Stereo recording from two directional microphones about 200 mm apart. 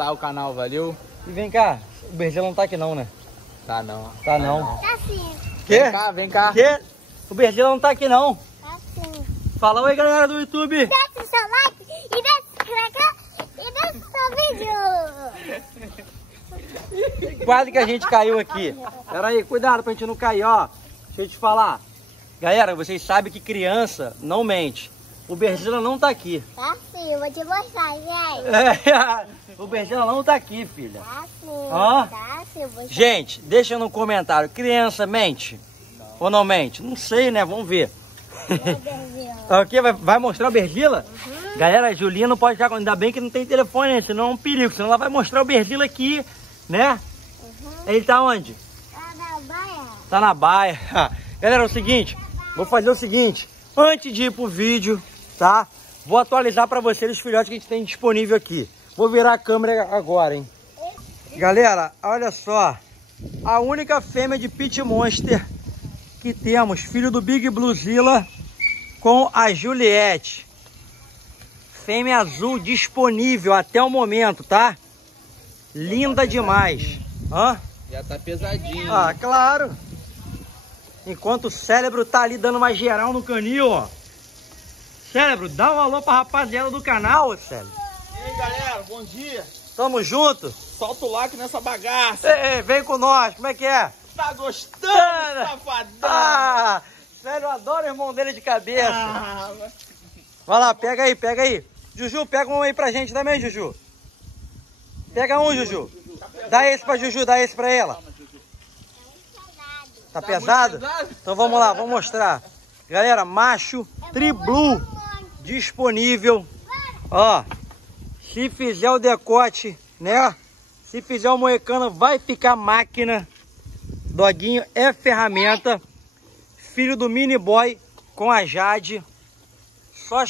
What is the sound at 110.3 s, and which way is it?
A man's voice, 15° right (ahead or behind).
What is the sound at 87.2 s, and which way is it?
A man's voice, 15° right (ahead or behind).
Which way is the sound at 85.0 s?
Centre (ahead or behind).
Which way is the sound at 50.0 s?
5° right (ahead or behind).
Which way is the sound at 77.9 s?
Centre (ahead or behind).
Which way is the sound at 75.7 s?
10° right (ahead or behind).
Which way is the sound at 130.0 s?
15° right (ahead or behind).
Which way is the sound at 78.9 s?
15° right (ahead or behind).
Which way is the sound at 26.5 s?
20° left (ahead or behind).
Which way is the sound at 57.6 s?
5° right (ahead or behind).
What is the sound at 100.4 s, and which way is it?
A man's voice, 20° right (ahead or behind).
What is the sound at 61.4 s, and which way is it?
Speech, 15° right (ahead or behind).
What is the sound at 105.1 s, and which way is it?
A man's voice, 15° right (ahead or behind).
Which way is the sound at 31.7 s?
10° right (ahead or behind).